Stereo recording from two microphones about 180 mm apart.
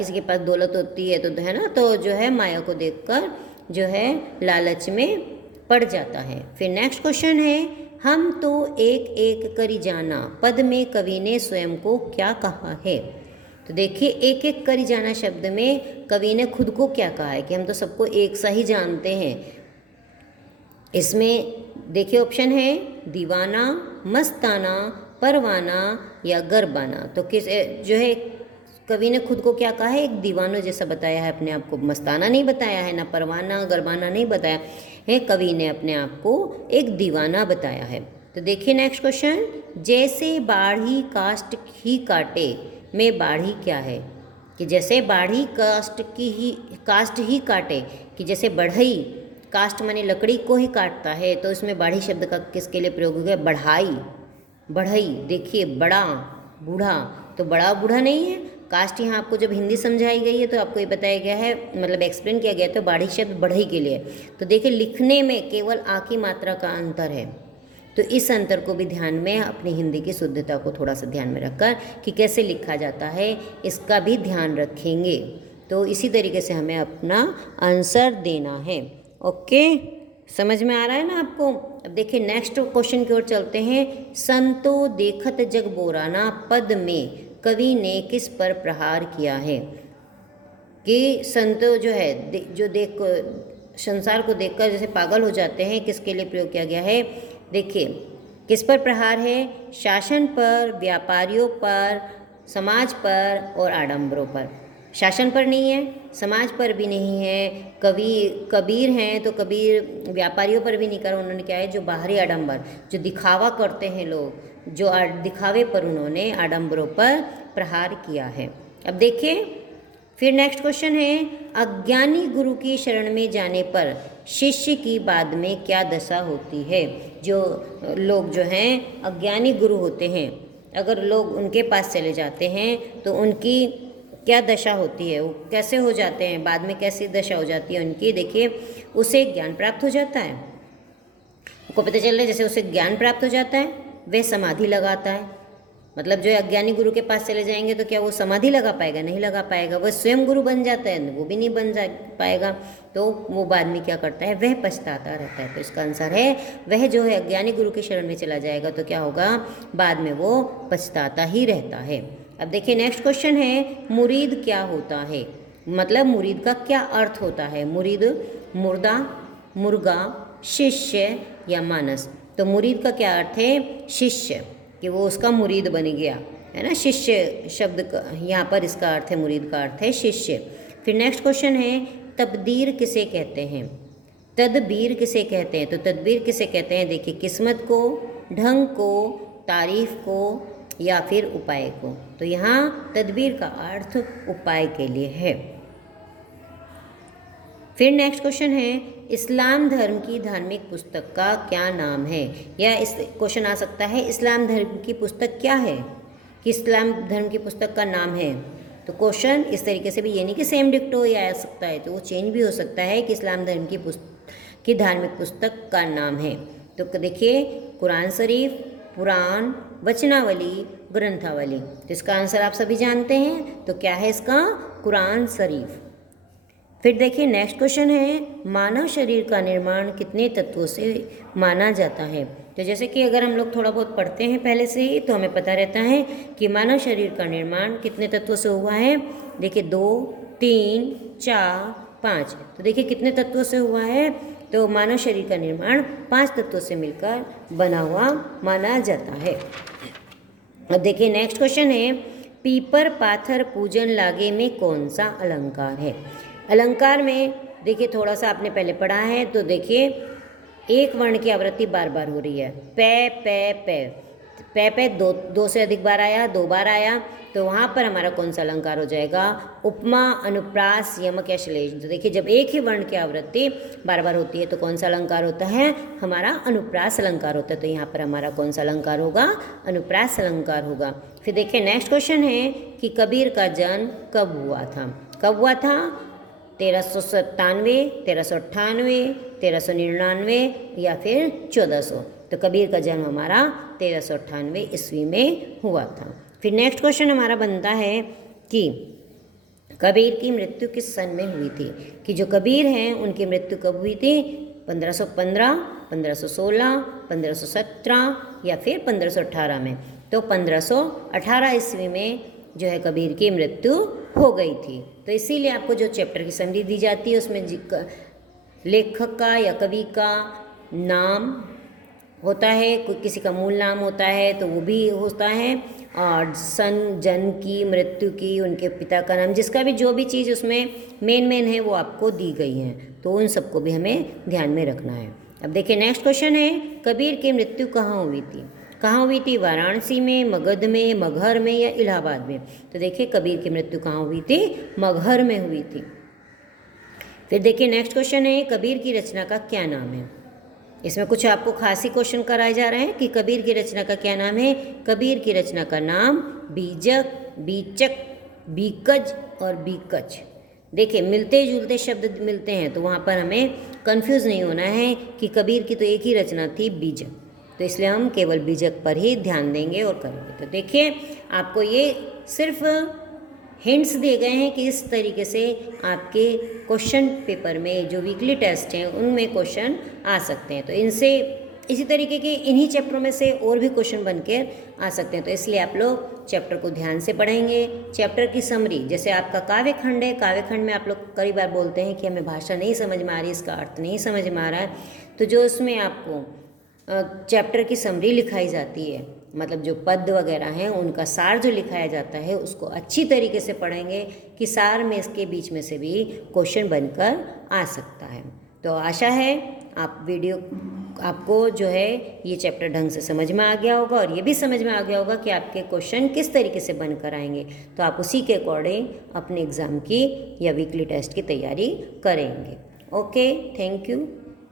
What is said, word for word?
किसी के पास दौलत होती है तो है ना, तो जो है माया को देखकर जो है लालच में पड़ जाता है। फिर नेक्स्ट क्वेश्चन है, हम तो एक एक करी जाना पद में कवि ने स्वयं को क्या कहा है। तो देखिए एक एक करी जाना शब्द में कवि ने खुद को क्या कहा है कि हम तो सबको एक सा ही जानते हैं। इसमें देखिए ऑप्शन है दीवाना, मस्ताना, परवाना या गरबाना। तो किस जो है कवि ने खुद को क्या कहा है, एक दीवानों जैसा बताया है अपने आप को, मस्ताना नहीं बताया है, ना परवाना गरबाना नहीं बताया है, कवि ने अपने आप को एक दीवाना बताया है। तो देखिए नेक्स्ट क्वेश्चन, जैसे बाढ़ी काष्ठ ही काटे में बाढ़ी क्या है, कि जैसे बाढ़ी काष्ठ की ही काष्ठ ही काटे, कि जैसे बढ़ई काष्ठ माने लकड़ी को ही काटता है, तो इसमें बाढ़ी शब्द का किसके लिए प्रयोग हो गया, बढ़ाई, बढ़ई। देखिए बड़ा बूढ़ा, तो बड़ा बूढ़ा नहीं है, काष्ठ यहाँ आपको जब हिंदी समझाई गई है तो आपको ये बताया गया है, मतलब एक्सप्लेन किया गया है, तो बाढ़ी शब्द बढ़ई के लिए। तो देखिए लिखने में केवल आ की मात्रा का अंतर है, तो इस अंतर को भी ध्यान में, अपनी हिंदी की शुद्धता को थोड़ा सा ध्यान में रखकर कि कैसे लिखा जाता है इसका भी ध्यान रखेंगे। तो इसी तरीके से हमें अपना आंसर देना है। ओके, समझ में आ रहा है ना आपको। अब देखिए नेक्स्ट क्वेश्चन की ओर चलते हैं। संतो देखत जग बोराना पद में कवि ने किस पर प्रहार किया है, कि संतो जो है दे, जो देख संसार को देखकर जैसे पागल हो जाते हैं, किसके लिए प्रयोग किया गया है। देखिए किस पर प्रहार है, शासन पर, व्यापारियों पर, समाज पर और आडंबरों पर। शासन पर नहीं है, समाज पर भी नहीं है, कवि कबीर हैं तो कबीर व्यापारियों पर भी नहीं कर, उन्होंने क्या है जो बाहरी आडंबर, जो दिखावा करते हैं लोग, जो दिखावे पर उन्होंने आडंबरों पर प्रहार किया है। अब देखिए फिर नेक्स्ट क्वेश्चन है, अज्ञानी गुरु की शरण में जाने पर शिष्य की बाद में क्या दशा होती है। जो लोग जो हैं अज्ञानी गुरु होते हैं, अगर लोग उनके पास चले जाते हैं तो उनकी क्या दशा होती है, वो कैसे हो जाते हैं, बाद में कैसी दशा हो जाती है उनकी। देखिए उसे ज्ञान प्राप्त हो जाता है, उनको पता चल रहा है जैसे उसे ज्ञान प्राप्त हो जाता है, वह समाधि लगाता है। मतलब जो अज्ञानी गुरु के पास चले जाएंगे तो क्या वो समाधि लगा पाएगा, नहीं लगा पाएगा। वह स्वयं गुरु बन जाता है, वो भी नहीं बन जा पाएगा, तो वो बाद में क्या करता है, वह पछताता रहता है। तो इसका आंसर है वह जो है अज्ञानी गुरु के शरण में चला जाएगा तो क्या होगा, बाद में वो पछताता ही रहता है। अब देखिए नेक्स्ट क्वेश्चन है, मुरीद क्या होता है, मतलब मुरीद का क्या अर्थ होता है। मुरीद मुर्दा, मुर्गा, शिष्य या मानस। तो मुरीद का क्या अर्थ है, शिष्य, कि वो उसका मुरीद बन गया है ना। शिष्य शब्द का यहाँ पर इसका अर्थ है, मुरीद का अर्थ है शिष्य। फिर नेक्स्ट क्वेश्चन है, तकदीर किसे कहते हैं, तदबीर किसे कहते हैं। तो तदबीर किसे कहते हैं, देखिए किस्मत को, ढंग को, तारीफ को या फिर उपाय को। तो यहाँ तदबीर का अर्थ उपाय के लिए है। फिर नेक्स्ट क्वेश्चन है, इस्लाम धर्म की धार्मिक पुस्तक का क्या नाम है। या इस क्वेश्चन आ सकता है, इस्लाम धर्म की पुस्तक क्या है, कि इस्लाम धर्म की पुस्तक का नाम है। तो क्वेश्चन इस तरीके से भी, ये नहीं कि सेम डिक्टो ही आ सकता है, तो वो चेंज भी हो सकता है कि इस्लाम धर्म की पुस्तक की धार्मिक पुस्तक का नाम है। तो देखिए कुरान शरीफ, पुराण, वचनावली, ग्रंथावली। तो इसका आंसर आप सभी जानते हैं, तो क्या है इसका, कुरान शरीफ। फिर देखिए नेक्स्ट क्वेश्चन है, मानव शरीर का निर्माण कितने तत्वों से माना जाता है। तो जैसे कि अगर हम लोग थोड़ा बहुत पढ़ते हैं पहले से ही तो हमें पता रहता है कि मानव शरीर का निर्माण कितने तत्वों से हुआ है। देखिए दो, तीन, चार, पाँच। तो देखिए कितने तत्वों से हुआ है, तो मानव शरीर का निर्माण पांच तत्वों से मिलकर बना हुआ माना जाता है। अब देखिए नेक्स्ट क्वेश्चन है, पीपर पाथर पूजन लागे में कौन सा अलंकार है। अलंकार में देखिए थोड़ा सा आपने पहले पढ़ा है, तो देखिए एक वर्ण की आवृत्ति बार बार हो रही है, पै पै पै पै पै दो दो से अधिक बार आया, दो बार आया, तो वहाँ पर हमारा कौन सा अलंकार हो जाएगा, उपमा, अनुप्रास, यमक या श्लेष। तो देखिए जब एक ही वर्ण की आवृत्ति बार बार होती है तो कौन सा अलंकार होता है, हमारा अनुप्रास अलंकार होता है। तो यहाँ पर हमारा कौन सा अलंकार होगा, अनुप्रास अलंकार होगा। फिर देखिए नेक्स्ट क्वेश्चन है कि कबीर का जन्म कब हुआ था। कब हुआ था, तेरह सौ सत्तानवे, तेरह सौ अट्ठानवे, तेरह सौ निन्यानवे या फिर चौदह सौ। तो कबीर का जन्म हमारा तेरह सौ अट्ठानवे ईस्वी में हुआ था। फिर नेक्स्ट क्वेश्चन हमारा बनता है कि कबीर की मृत्यु किस सन में हुई थी, कि जो कबीर हैं उनकी मृत्यु कब हुई थी, पंद्रह सौ पंद्रह, पंद्रह सौ सोलह, पंद्रह सौ सत्रह या फिर पंद्रह सौ अठारह में। तो पंद्रह सौ अठारह ईस्वी में जो है कबीर की मृत्यु हो गई थी। तो इसीलिए आपको जो चैप्टर की समरी दी जाती है उसमें लेखक का या कवि का नाम होता है, किसी का मूल नाम होता है तो वो भी होता है, और सन, जन्म की, मृत्यु की, उनके पिता का नाम, जिसका भी जो भी चीज़ उसमें मेन मेन है वो आपको दी गई हैं, तो उन सबको भी हमें ध्यान में रखना है। अब देखिए नेक्स्ट क्वेश्चन है, कबीर की मृत्यु कहाँ हुई थी। कहाँ हुई थी, वाराणसी में, मगध में, मगहर में या इलाहाबाद में। तो देखिए कबीर की मृत्यु कहाँ हुई थी, मगहर में हुई थी। फिर देखिए नेक्स्ट क्वेश्चन है, कबीर की रचना का क्या नाम है। इसमें कुछ आपको खासी क्वेश्चन कराए जा रहे हैं कि कबीर की रचना का क्या नाम है। कबीर की रचना का नाम बीजक, बीचक, बीकज और बीकच। देखिए मिलते जुलते शब्द मिलते हैं तो वहाँ पर हमें कंफ्यूज नहीं होना है कि कबीर की तो एक ही रचना थी बीजक, तो इसलिए हम केवल बीजक पर ही ध्यान देंगे और करेंगे। तो देखिए आपको ये सिर्फ हिंट्स दिए गए हैं कि इस तरीके से आपके क्वेश्चन पेपर में जो वीकली टेस्ट हैं उनमें क्वेश्चन आ सकते हैं। तो इनसे इसी तरीके के इन्हीं चैप्टरों में से और भी क्वेश्चन बनकर आ सकते हैं। तो इसलिए आप लोग चैप्टर को ध्यान से पढ़ेंगे। चैप्टर की समरी, जैसे आपका काव्य खंड है, काव्य खंड में आप लोग कई बार बोलते हैं कि हमें भाषा नहीं समझ में आ रही, इसका अर्थ नहीं समझ में आ रहा है, तो जो उसमें आपको चैप्टर की समरी लिखाई जाती है, मतलब जो पद वगैरह हैं उनका सार जो लिखाया जाता है उसको अच्छी तरीके से पढ़ेंगे कि सार में इसके बीच में से भी क्वेश्चन बनकर आ सकता है। तो आशा है आप वीडियो आपको जो है ये चैप्टर ढंग से समझ में आ गया होगा और ये भी समझ में आ गया होगा कि आपके क्वेश्चन किस तरीके से बनकर आएंगे, तो आप उसी के अकॉर्डिंग अपने एग्ज़ाम की या वीकली टेस्ट की तैयारी करेंगे। Okay, thank you.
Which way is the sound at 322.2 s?
50° right (ahead or behind).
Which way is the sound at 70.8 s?
50° right (ahead or behind).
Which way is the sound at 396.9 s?
50° right (ahead or behind).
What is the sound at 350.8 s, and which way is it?
A man's voice, 50° right (ahead or behind).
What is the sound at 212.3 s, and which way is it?
A woman's voice, 55° right (ahead or behind).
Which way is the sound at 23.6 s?
50° right (ahead or behind).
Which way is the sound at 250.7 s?
45° right (ahead or behind).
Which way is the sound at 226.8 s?
60° right (ahead or behind).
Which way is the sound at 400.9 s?
45° right (ahead or behind).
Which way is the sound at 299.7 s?
50° right (ahead or behind).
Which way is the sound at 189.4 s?
55° right (ahead or behind).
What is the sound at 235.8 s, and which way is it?
A woman's voice, 55° right (ahead or behind).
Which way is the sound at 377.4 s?
55° right (ahead or behind).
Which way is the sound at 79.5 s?
60° right (ahead or behind).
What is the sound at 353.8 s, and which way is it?
A woman's voice, 55° right (ahead or behind).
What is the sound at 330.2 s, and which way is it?
A man's voice, 45° right (ahead or behind).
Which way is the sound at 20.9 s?
50° right (ahead or behind).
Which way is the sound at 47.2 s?
50° right (ahead or behind).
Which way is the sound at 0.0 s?
50° right (ahead or behind).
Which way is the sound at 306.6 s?
50° right (ahead or behind).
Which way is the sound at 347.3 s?
50° right (ahead or behind).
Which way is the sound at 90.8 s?
50° right (ahead or behind).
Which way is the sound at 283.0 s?
50° right (ahead or behind).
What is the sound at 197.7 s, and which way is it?
A woman's voice, 55° right (ahead or behind).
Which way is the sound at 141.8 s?
50° right (ahead or behind).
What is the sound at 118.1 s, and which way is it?
A woman's voice, 55° right (ahead or behind).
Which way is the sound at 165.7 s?
50° right (ahead or behind).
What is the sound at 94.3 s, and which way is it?
A woman's voice, 50° right (ahead or behind).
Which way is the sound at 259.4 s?
50° right (ahead or behind).